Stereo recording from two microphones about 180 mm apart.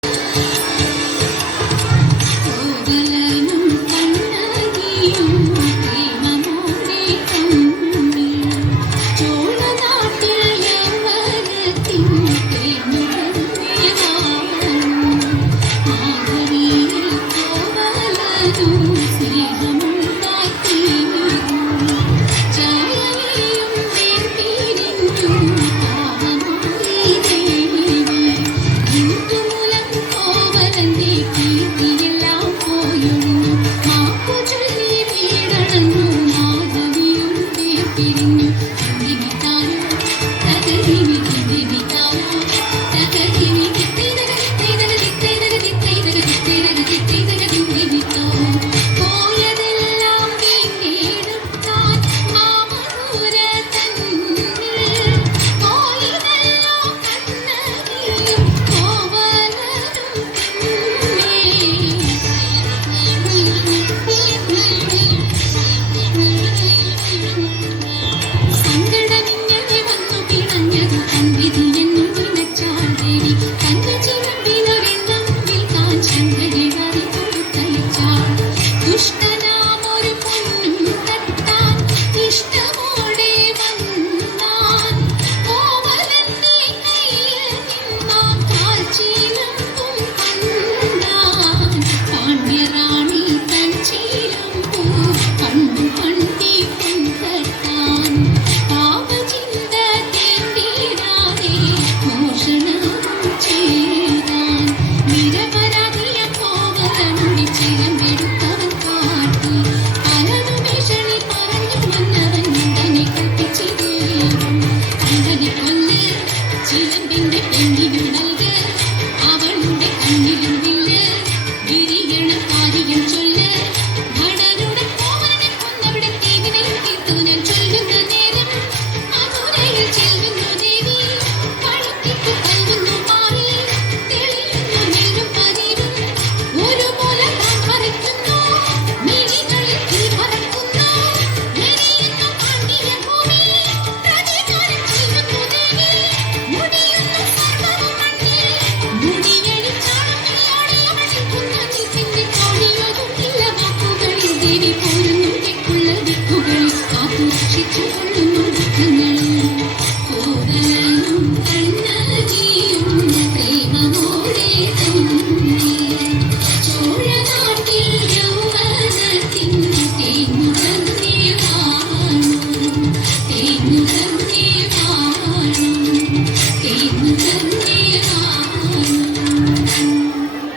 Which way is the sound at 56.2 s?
35° right (ahead or behind).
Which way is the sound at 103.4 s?
35° right (ahead or behind).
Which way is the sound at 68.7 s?
35° right (ahead or behind).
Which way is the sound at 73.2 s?
35° right (ahead or behind).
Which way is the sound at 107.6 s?
35° right (ahead or behind).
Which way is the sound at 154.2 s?
35° right (ahead or behind).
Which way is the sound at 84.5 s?
35° right (ahead or behind).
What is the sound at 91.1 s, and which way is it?
Music, 35° right (ahead or behind).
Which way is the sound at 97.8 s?
35° right (ahead or behind).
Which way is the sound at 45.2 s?
35° right (ahead or behind).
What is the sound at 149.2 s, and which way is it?
Music, 35° right (ahead or behind).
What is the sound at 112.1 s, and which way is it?
Music, 35° right (ahead or behind).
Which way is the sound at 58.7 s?
35° right (ahead or behind).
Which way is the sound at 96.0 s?
35° right (ahead or behind).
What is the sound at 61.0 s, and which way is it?
Music, 35° right (ahead or behind).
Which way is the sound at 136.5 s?
35° right (ahead or behind).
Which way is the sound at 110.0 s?
35° right (ahead or behind).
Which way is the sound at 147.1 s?
35° right (ahead or behind).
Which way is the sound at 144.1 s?
35° right (ahead or behind).